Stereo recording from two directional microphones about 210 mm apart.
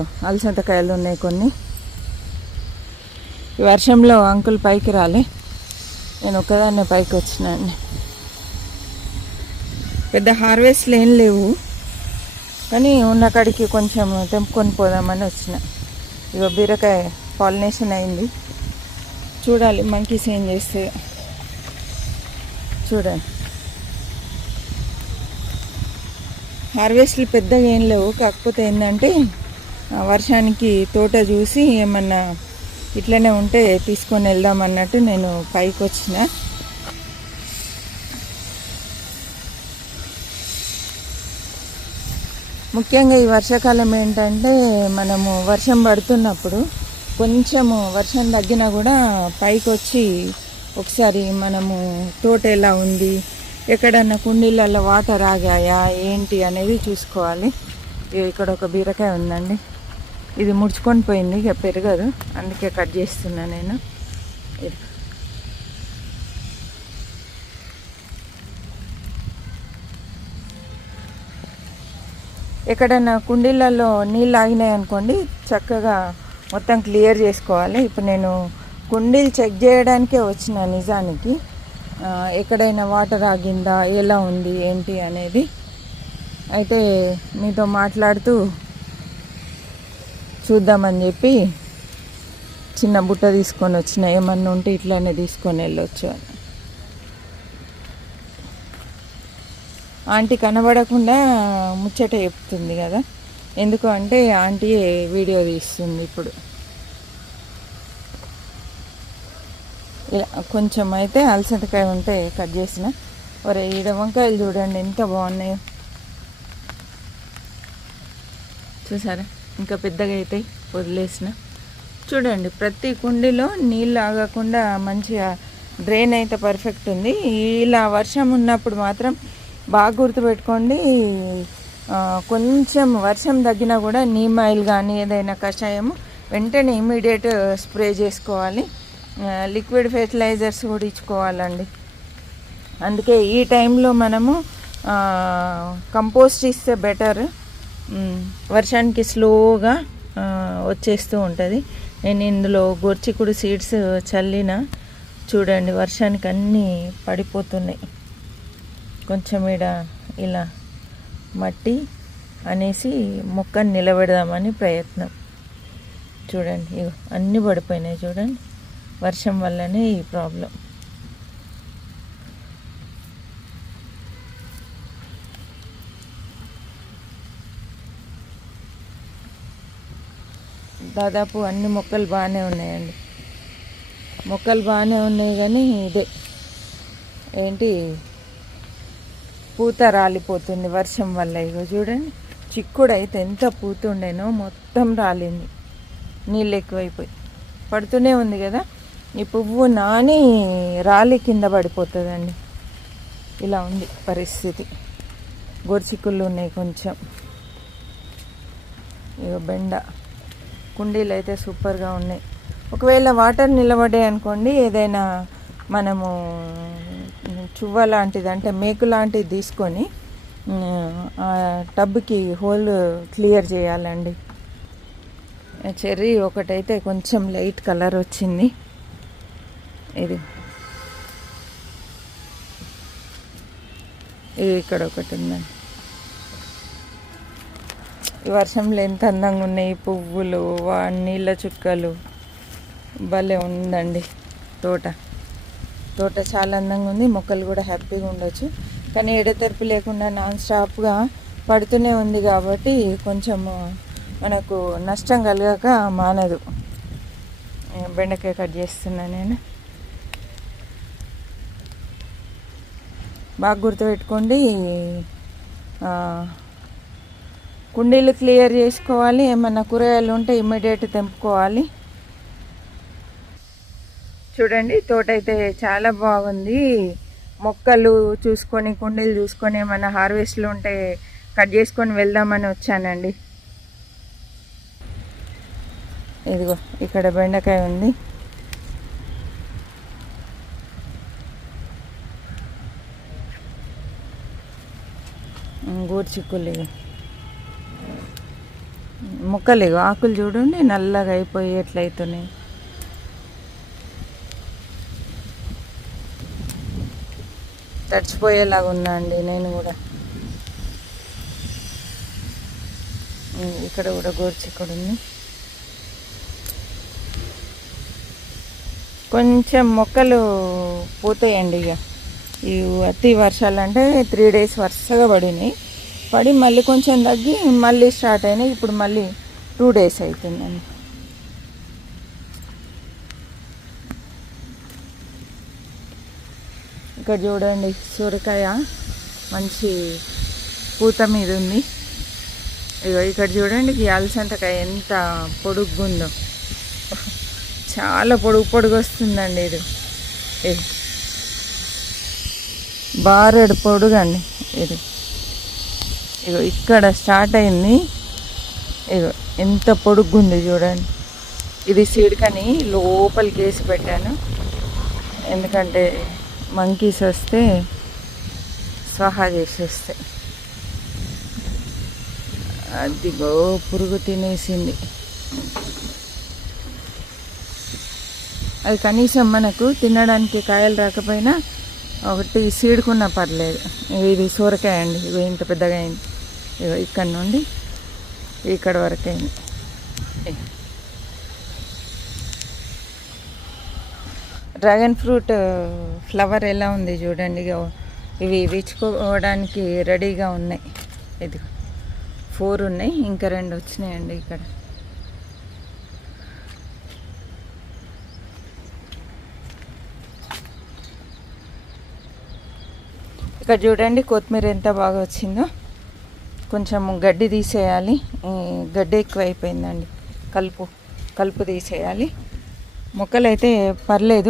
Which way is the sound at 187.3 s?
20° right (ahead or behind).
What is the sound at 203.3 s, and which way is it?
Speech, 5° right (ahead or behind).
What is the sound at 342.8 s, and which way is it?
Speech, 5° right (ahead or behind).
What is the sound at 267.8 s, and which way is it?
Speech, 10° right (ahead or behind).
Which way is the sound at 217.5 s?
10° right (ahead or behind).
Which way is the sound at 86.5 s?
20° right (ahead or behind).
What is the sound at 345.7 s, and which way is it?
Speech, 15° right (ahead or behind).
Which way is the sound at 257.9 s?
Centre (ahead or behind).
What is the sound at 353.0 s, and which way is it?
Speech, 20° right (ahead or behind).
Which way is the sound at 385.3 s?
5° right (ahead or behind).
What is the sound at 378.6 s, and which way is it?
Speech, 20° right (ahead or behind).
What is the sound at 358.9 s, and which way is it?
Speech, centre (ahead or behind).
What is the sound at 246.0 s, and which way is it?
Speech, 20° right (ahead or behind).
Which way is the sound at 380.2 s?
30° right (ahead or behind).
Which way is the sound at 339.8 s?
55° right (ahead or behind).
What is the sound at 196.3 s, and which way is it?
Speech, 5° right (ahead or behind).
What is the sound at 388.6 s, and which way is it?
Speech, centre (ahead or behind).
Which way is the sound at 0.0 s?
20° right (ahead or behind).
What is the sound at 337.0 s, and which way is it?
Speech, 15° right (ahead or behind).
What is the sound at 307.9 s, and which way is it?
Speech, 15° right (ahead or behind).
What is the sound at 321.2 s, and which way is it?
Speech, 25° right (ahead or behind).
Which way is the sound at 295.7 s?
10° right (ahead or behind).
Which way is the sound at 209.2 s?
15° right (ahead or behind).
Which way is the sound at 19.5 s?
30° right (ahead or behind).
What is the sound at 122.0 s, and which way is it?
Speech, centre (ahead or behind).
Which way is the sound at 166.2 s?
Centre (ahead or behind).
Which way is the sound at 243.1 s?
5° right (ahead or behind).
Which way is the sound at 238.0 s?
15° right (ahead or behind).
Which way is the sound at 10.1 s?
35° right (ahead or behind).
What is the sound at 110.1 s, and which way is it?
Speech, 25° right (ahead or behind).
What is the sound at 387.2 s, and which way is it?
Speech, 55° right (ahead or behind).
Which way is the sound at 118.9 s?
Centre (ahead or behind).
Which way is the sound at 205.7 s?
10° right (ahead or behind).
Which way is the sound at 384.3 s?
15° right (ahead or behind).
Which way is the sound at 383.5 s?
55° right (ahead or behind).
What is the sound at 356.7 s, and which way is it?
Speech, 5° right (ahead or behind).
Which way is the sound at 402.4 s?
5° right (ahead or behind).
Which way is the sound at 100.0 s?
20° right (ahead or behind).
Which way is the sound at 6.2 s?
25° right (ahead or behind).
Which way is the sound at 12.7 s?
25° right (ahead or behind).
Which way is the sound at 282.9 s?
5° right (ahead or behind).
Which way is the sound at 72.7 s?
5° right (ahead or behind).